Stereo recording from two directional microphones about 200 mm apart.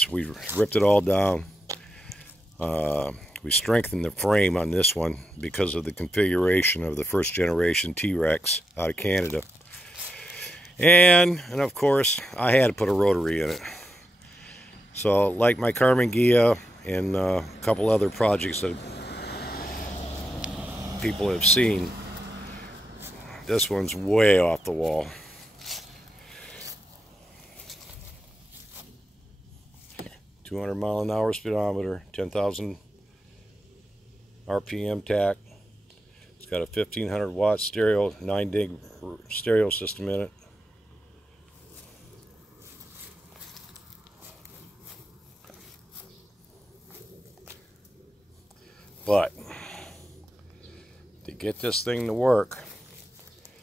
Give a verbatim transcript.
We ripped it all down. Uh, we strengthened the frame on this one because of the configuration of the first generation T-Rex out of Canada. And, and of course, I had to put a rotary in it. So, like my Karmann Ghia and uh, a couple other projects that people have seen, this one's way off the wall. two hundred mile an hour speedometer, ten thousand R P M tack. It's got a fifteen hundred watt stereo, nine dig stereo system in it. But to get this thing to work,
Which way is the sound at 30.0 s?
Centre (ahead or behind).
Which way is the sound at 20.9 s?
5° left (ahead or behind).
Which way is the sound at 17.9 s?
5° left (ahead or behind).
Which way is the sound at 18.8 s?
55° left (ahead or behind).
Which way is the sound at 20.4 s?
5° right (ahead or behind).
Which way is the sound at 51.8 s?
Centre (ahead or behind).